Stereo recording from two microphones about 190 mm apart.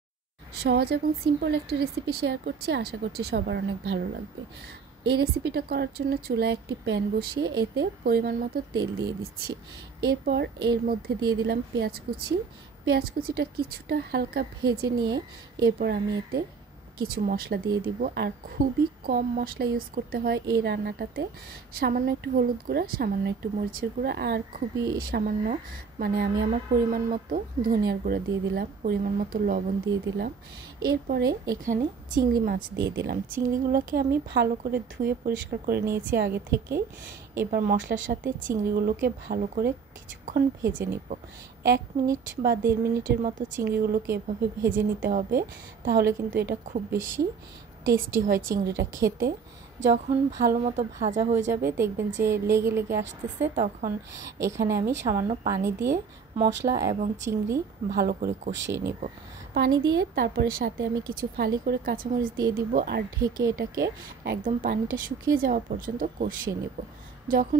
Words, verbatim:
সহজ এবং সিম্পল একটা রেসিপি শেয়ার করছি, আশা করছি সবার অনেক ভালো লাগবে। এই রেসিপিটা করার জন্য চুলায় একটি প্যান বসিয়ে এতে পরিমাণ মতো তেল দিয়ে দিচ্ছি। এরপর এর মধ্যে দিয়ে দিলাম পেঁয়াজ কুচি। পেঁয়াজ কুচিটা কিছুটা হালকা ভেজে নিয়ে এরপর আমি এতে কিছু মশলা দিয়ে দিব। আর খুবই কম মশলা ইউজ করতে হয় এই রান্নাটাতে। সামান্য একটু হলুদ গুঁড়া, সামান্য একটু মরিচের গুঁড়া আর খুবই সামান্য মানে আমি আমার পরিমাণ মতো ধনিয়ার গুঁড়া দিয়ে দিলাম, পরিমাণ মতো লবণ দিয়ে দিলাম। এরপরে এখানে চিংড়ি মাছ দিয়ে দিলাম। চিংড়িগুলোকে আমি ভালো করে ধুয়ে পরিষ্কার করে নিয়েছি আগে থেকেই। এবার মশলার সাথে চিংড়িগুলোকে ভালো করে কিছুক্ষণ ভেজে নিব। এক মিনিট বা দেড় মিনিটের মতো চিংড়িগুলোকে এভাবে ভেজে নিতে হবে, তাহলে কিন্তু এটা খুব বেশি টেস্টি হয় চিংড়িটা খেতে। যখন ভালো মতো ভাজা হয়ে যাবে, দেখবেন যে লেগে লেগে আসতেছে, তখন এখানে আমি সামান্য পানি দিয়ে মশলা এবং চিংড়ি ভালো করে কষিয়ে নেব। পানি দিয়ে তারপরে সাথে আমি কিছু ফালি করে কাঁচামরিচ দিয়ে দিব আর ঢেকে এটাকে একদম পানিটা শুকিয়ে যাওয়া পর্যন্ত কষিয়ে নেব। যখন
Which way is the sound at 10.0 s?
55° right (ahead or behind).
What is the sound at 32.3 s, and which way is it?
A woman's voice, 55° right (ahead or behind).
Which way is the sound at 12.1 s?
55° right (ahead or behind).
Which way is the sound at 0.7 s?
60° right (ahead or behind).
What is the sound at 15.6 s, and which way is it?
A woman's voice, 55° right (ahead or behind).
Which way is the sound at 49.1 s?
55° right (ahead or behind).